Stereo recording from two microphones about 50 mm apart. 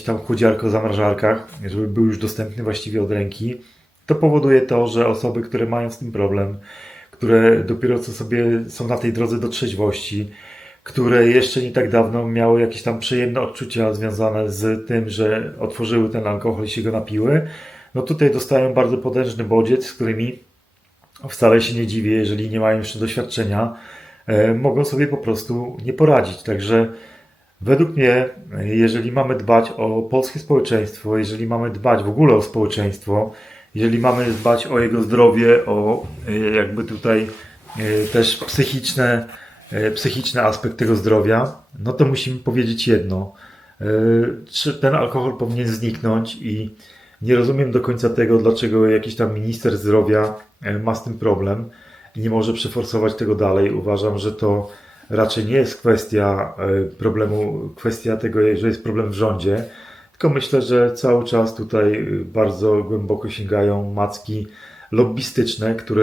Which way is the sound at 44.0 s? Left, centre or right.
Centre.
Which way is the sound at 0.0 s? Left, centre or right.
Centre.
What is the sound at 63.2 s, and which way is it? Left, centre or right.
Speech, centre.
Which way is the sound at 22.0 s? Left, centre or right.
Centre.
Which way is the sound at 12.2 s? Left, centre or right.
Centre.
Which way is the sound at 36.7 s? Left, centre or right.
Centre.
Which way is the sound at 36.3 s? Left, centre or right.
Left.